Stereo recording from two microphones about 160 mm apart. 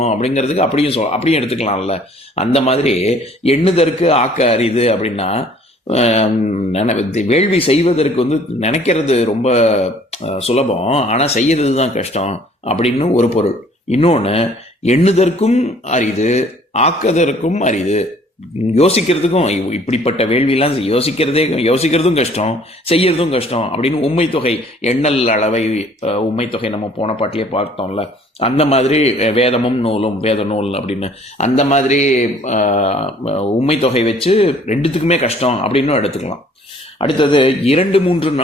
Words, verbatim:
அப்படிங்கிறதுக்கு அப்படியும் சொல் அப்படியும் எடுத்துக்கலாம்ல. அந்த மாதிரி எண்ணுதற்கு ஆக்க அரிது அப்படின்னா வேள்வி செய்வதற்கு வந்து நினைக்கிறது ரொம்ப சுலபம், ஆனால் செய்யறது தான் கஷ்டம் அப்படின்னு ஒரு பொருள். இன்னொன்று, எண்ணுதற்கும் அரிது ஆக்கதற்கும் அரிது. யோசிக்கிறதுக்கும் இப்படிப்பட்ட வேள்வியெல்லாம் யோசிக்கிறதே யோசிக்கிறதும் கஷ்டம், செய்யறதும் கஷ்டம் அப்படின்னு உண்மை தொகை எண்ணல் அளவை உண்மை தொகை நம்ம போன பாட்டிலே பார்த்தோம்ல. அந்த மாதிரி வேதமும் நூலும் வேத நூல் அப்படின்னு அந்த மாதிரி உண்மை தொகை வச்சு ரெண்டுத்துக்குமே கஷ்டம் அப்படின்னு எடுத்துக்கலாம். அடுத்தது இரண்டு மூன்று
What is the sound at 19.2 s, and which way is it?
Speech, 40° left (ahead or behind).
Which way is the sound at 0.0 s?
45° left (ahead or behind).